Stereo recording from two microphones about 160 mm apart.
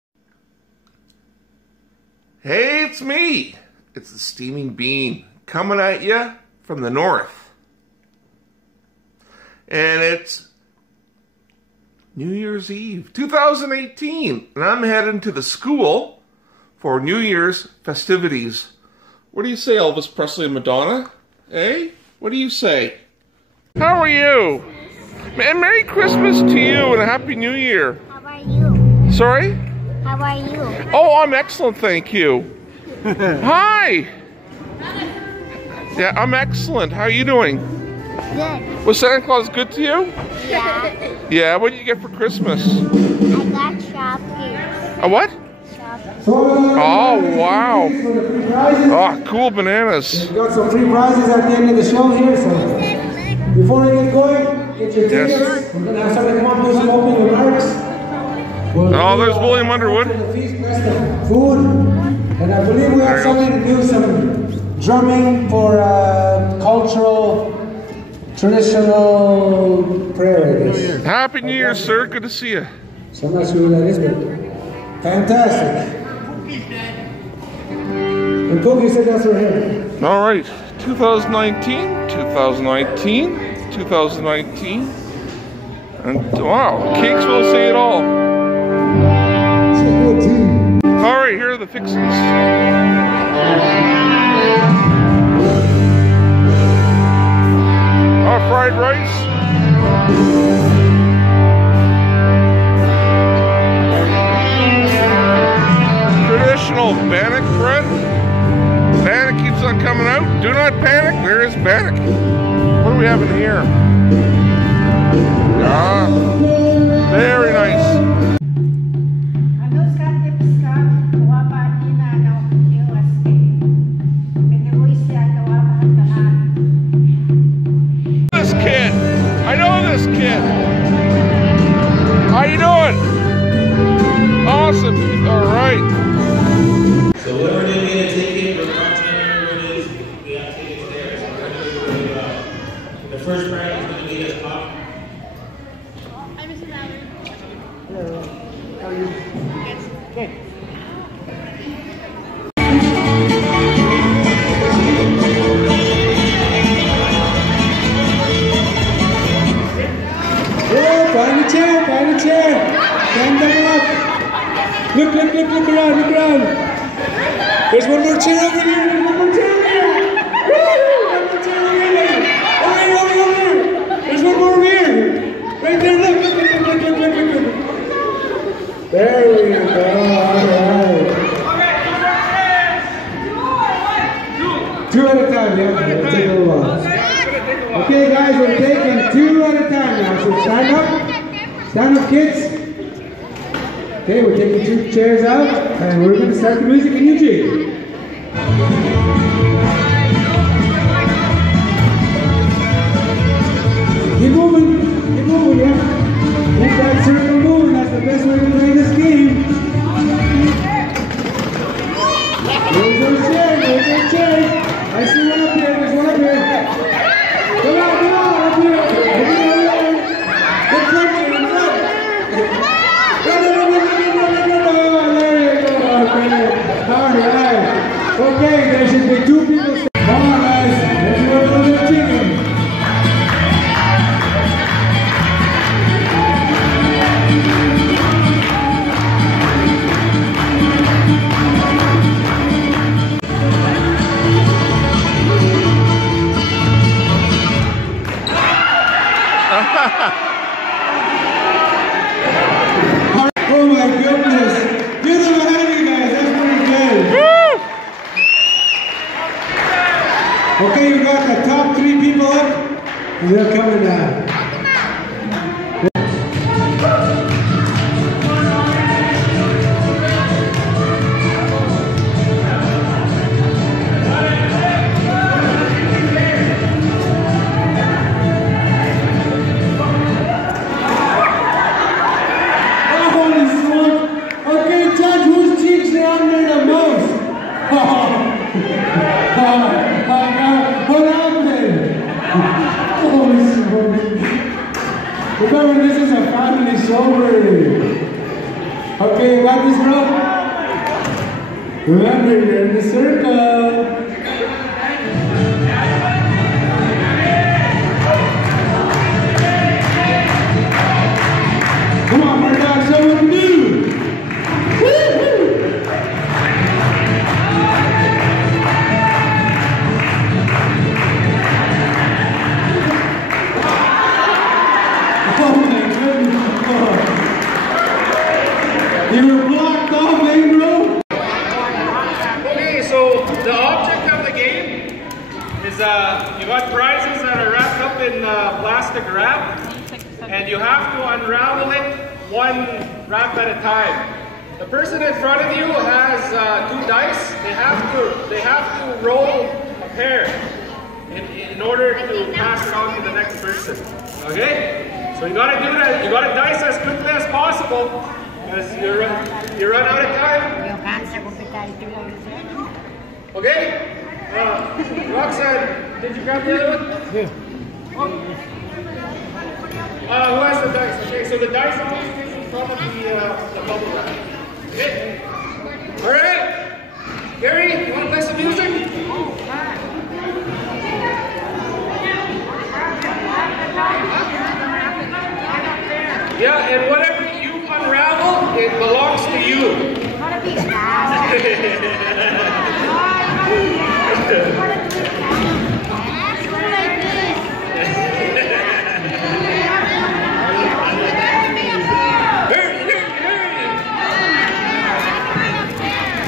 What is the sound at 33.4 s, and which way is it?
Speech, 10° left (ahead or behind).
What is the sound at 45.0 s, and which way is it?
Speech, 5° left (ahead or behind).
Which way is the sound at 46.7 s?
5° left (ahead or behind).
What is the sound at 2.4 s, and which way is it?
A man's voice, 15° right (ahead or behind).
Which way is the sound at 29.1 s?
5° left (ahead or behind).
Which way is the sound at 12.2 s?
15° right (ahead or behind).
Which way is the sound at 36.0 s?
5° left (ahead or behind).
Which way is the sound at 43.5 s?
Centre (ahead or behind).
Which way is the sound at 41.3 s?
5° left (ahead or behind).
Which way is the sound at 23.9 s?
10° left (ahead or behind).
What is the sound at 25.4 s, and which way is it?
Speech, 5° left (ahead or behind).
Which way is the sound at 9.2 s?
15° right (ahead or behind).